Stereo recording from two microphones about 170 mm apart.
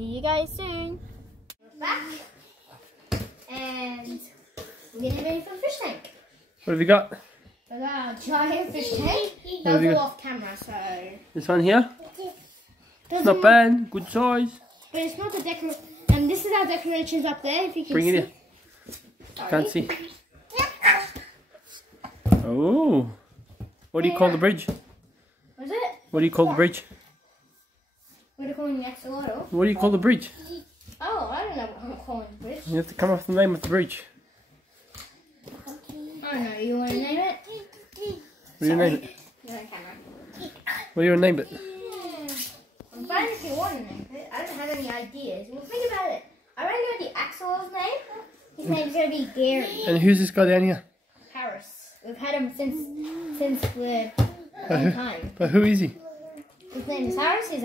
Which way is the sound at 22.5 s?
5° right (ahead or behind).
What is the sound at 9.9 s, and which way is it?
A woman's voice, 70° right (ahead or behind).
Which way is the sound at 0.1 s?
30° right (ahead or behind).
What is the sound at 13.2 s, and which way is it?
Speech, 5° right (ahead or behind).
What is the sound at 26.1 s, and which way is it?
Speech, 10° right (ahead or behind).